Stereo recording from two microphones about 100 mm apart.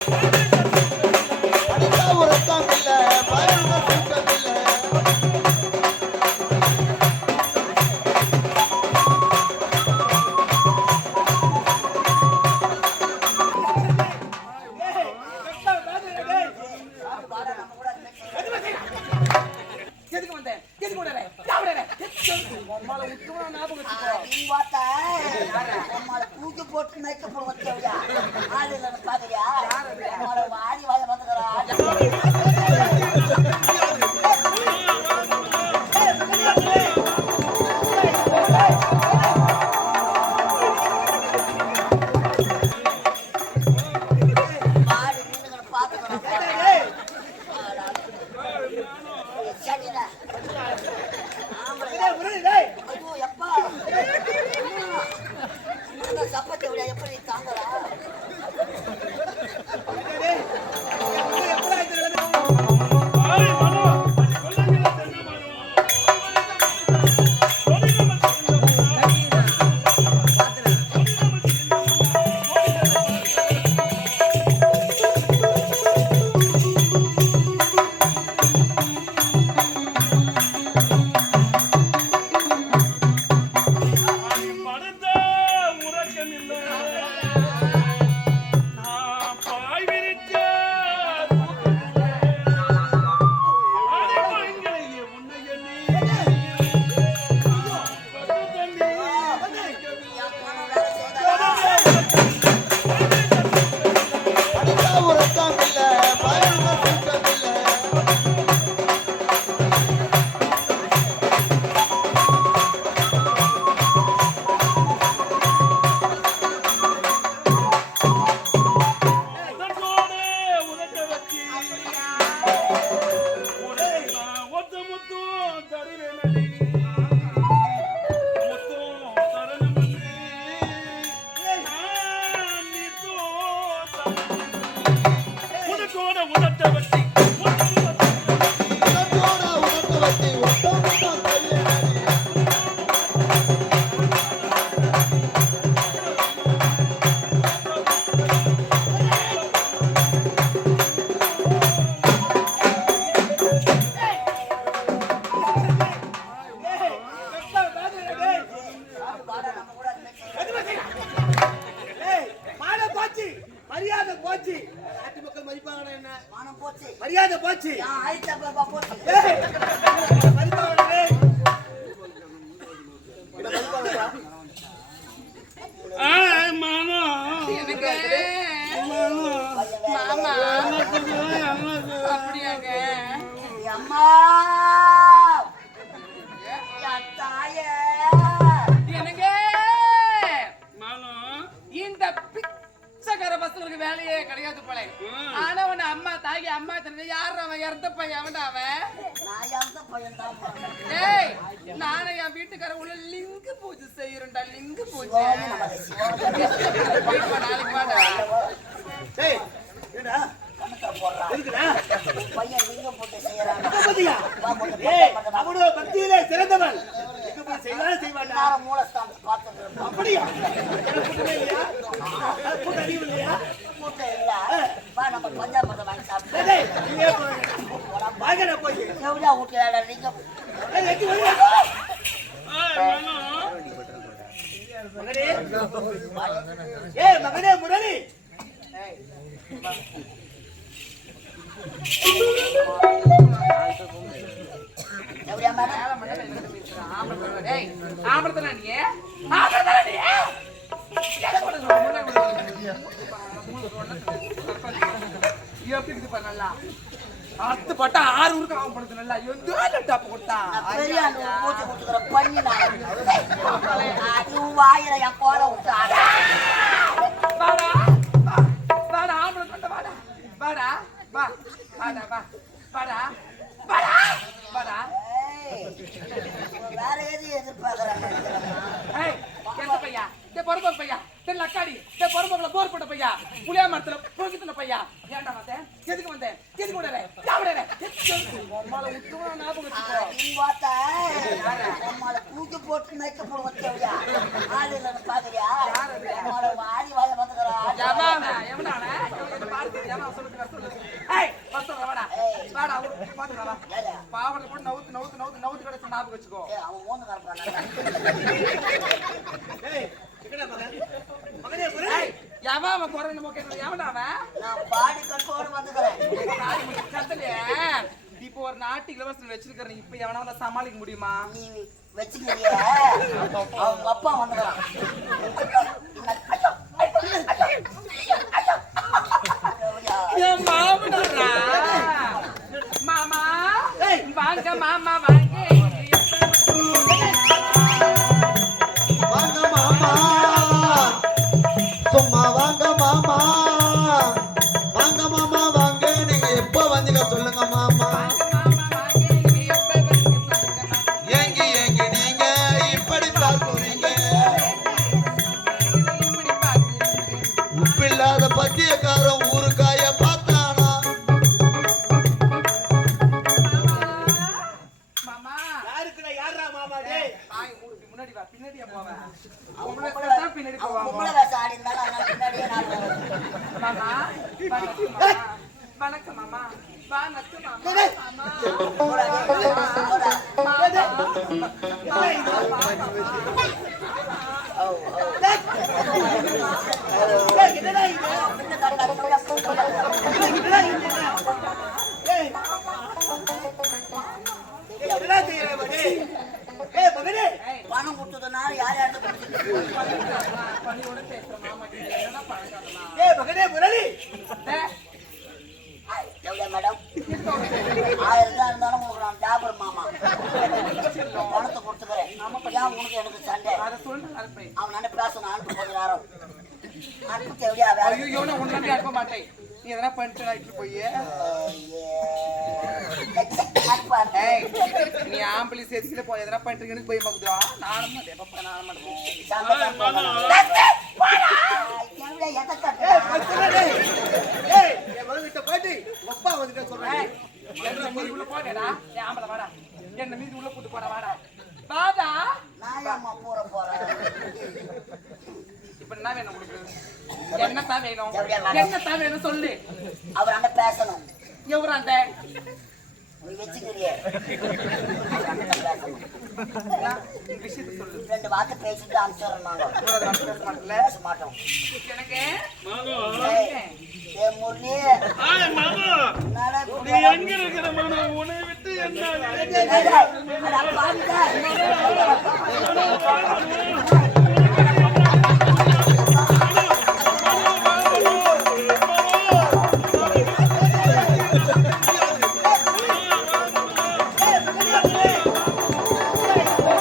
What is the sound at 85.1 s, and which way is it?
Music, 5° left (ahead or behind).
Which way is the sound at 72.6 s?
5° right (ahead or behind).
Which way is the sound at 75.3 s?
Centre (ahead or behind).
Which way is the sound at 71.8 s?
15° left (ahead or behind).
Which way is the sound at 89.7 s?
5° left (ahead or behind).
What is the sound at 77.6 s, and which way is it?
Music, 10° right (ahead or behind).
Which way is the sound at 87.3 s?
5° left (ahead or behind).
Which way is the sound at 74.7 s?
35° right (ahead or behind).